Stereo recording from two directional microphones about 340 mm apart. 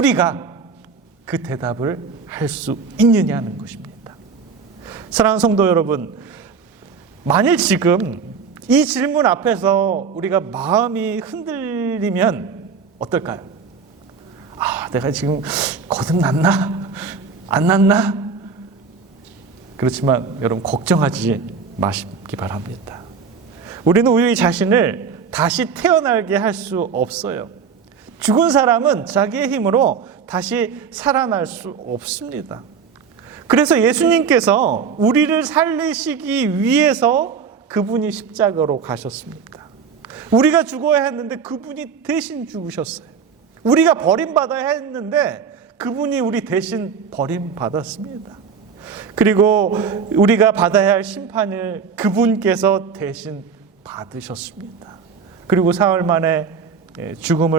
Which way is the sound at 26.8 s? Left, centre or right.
Right.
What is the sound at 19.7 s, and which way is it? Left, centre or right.
A man's voice, centre.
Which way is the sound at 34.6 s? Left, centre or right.
Centre.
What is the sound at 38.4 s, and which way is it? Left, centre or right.
A woman's voice, centre.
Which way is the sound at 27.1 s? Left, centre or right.
Centre.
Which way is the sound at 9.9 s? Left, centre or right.
Right.